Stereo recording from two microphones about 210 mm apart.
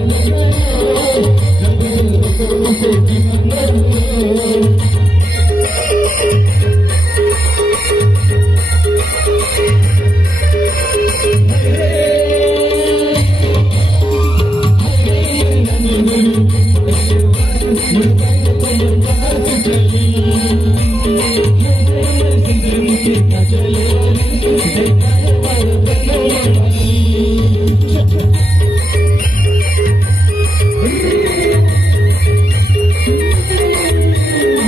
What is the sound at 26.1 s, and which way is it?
Music, 25° left (ahead or behind).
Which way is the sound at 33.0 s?
50° left (ahead or behind).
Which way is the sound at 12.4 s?
30° left (ahead or behind).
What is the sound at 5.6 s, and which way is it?
Music, 40° left (ahead or behind).